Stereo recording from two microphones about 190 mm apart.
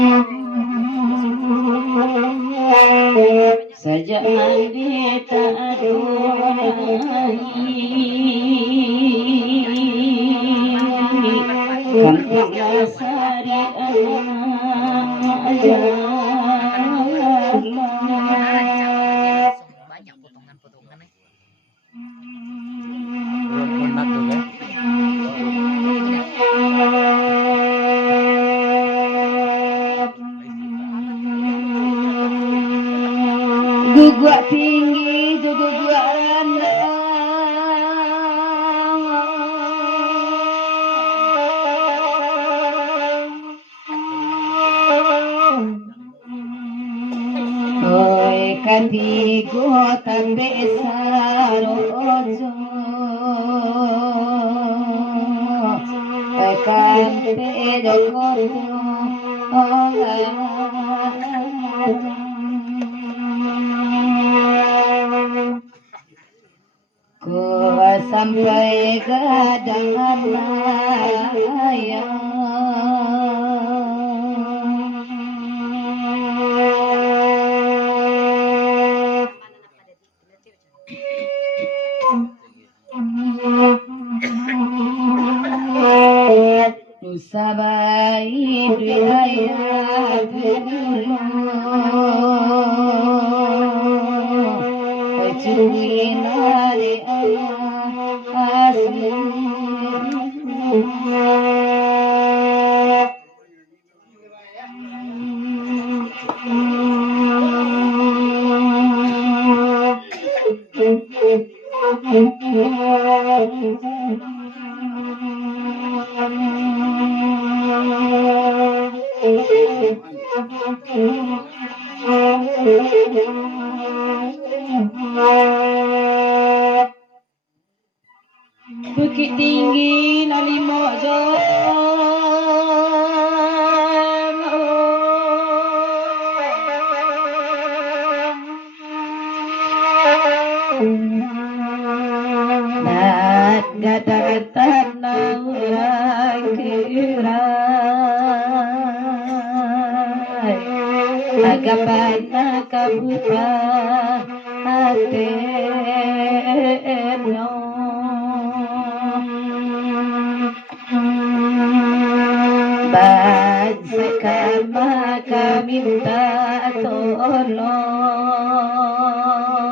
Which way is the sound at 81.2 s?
30° right (ahead or behind).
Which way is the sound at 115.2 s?
30° right (ahead or behind).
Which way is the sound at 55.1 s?
30° right (ahead or behind).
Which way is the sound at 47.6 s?
30° right (ahead or behind).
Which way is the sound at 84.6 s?
30° right (ahead or behind).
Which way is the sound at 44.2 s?
30° right (ahead or behind).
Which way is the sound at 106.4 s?
30° right (ahead or behind).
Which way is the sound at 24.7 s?
30° right (ahead or behind).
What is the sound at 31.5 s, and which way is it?
Wind instrument, 30° right (ahead or behind).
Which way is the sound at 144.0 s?
5° right (ahead or behind).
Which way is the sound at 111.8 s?
30° right (ahead or behind).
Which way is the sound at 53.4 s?
30° right (ahead or behind).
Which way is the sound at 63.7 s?
30° right (ahead or behind).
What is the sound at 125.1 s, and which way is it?
Wind instrument, 30° right (ahead or behind).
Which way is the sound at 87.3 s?
30° right (ahead or behind).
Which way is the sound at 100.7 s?
30° right (ahead or behind).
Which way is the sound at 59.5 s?
30° right (ahead or behind).